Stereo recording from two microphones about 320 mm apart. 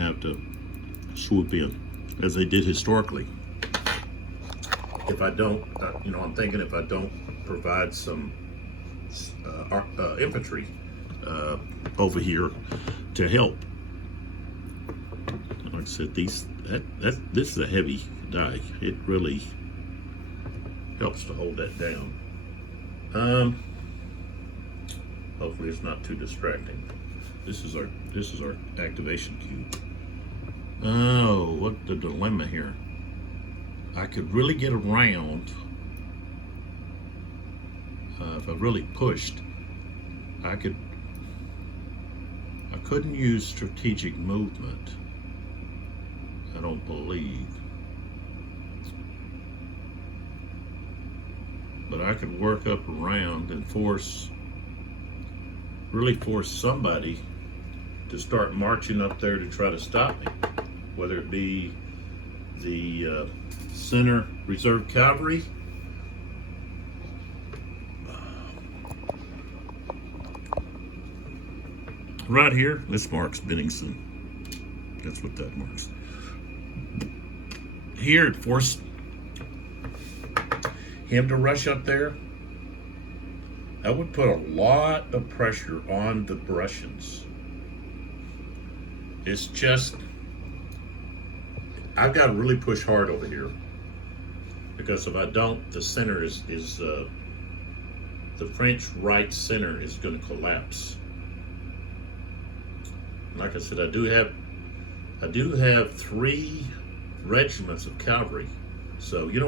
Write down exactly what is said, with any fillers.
have to swoop in as they did historically. If I don't, uh, you know, I'm thinking if I don't provide some uh, uh, infantry uh, over here to help. Like I said, these that, that this is a heavy die. It really helps to hold that down. Um, hopefully it's not too distracting. This is our this is our activation cube. Oh, what the dilemma here. I could really get around uh, if I really pushed. I could I couldn't use strategic movement, I don't believe. But I could work up around and force, really force somebody to start marching up there to try to stop me. Whether it be the uh, Center Reserve Cavalry, right here, this marks Benningsen. That's what that marks. Here it forced him to rush up there. That would put a lot of pressure on the Prussians. It's just, I've got to really push hard over here, because if I don't, the center is, is uh, the French right center is going to collapse. Like I said, I do have, I do have three regiments of cavalry. So, you know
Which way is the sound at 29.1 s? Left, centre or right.
Centre.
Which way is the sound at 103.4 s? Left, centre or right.
Centre.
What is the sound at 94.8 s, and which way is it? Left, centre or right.
Speech, centre.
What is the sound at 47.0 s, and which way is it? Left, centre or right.
Speech, centre.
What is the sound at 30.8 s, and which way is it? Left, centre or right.
Speech, centre.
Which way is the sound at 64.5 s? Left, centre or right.
Centre.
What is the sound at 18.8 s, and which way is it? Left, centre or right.
Speech, left.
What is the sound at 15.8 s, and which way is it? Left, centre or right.
A man's voice, centre.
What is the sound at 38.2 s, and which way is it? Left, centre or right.
Speech, centre.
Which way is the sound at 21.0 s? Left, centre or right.
Centre.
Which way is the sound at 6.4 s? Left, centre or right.
Centre.